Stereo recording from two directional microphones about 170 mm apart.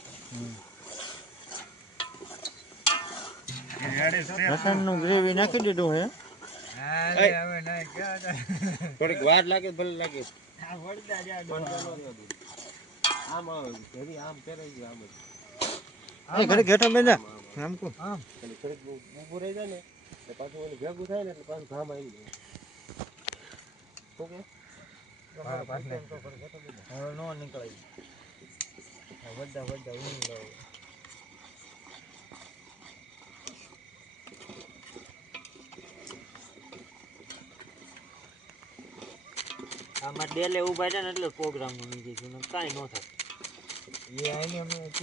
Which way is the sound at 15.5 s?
35° left (ahead or behind).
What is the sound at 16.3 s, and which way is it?
Speech, 30° left (ahead or behind).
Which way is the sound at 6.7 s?
70° left (ahead or behind).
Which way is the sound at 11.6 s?
30° left (ahead or behind).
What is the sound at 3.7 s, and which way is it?
Bird, 50° left (ahead or behind).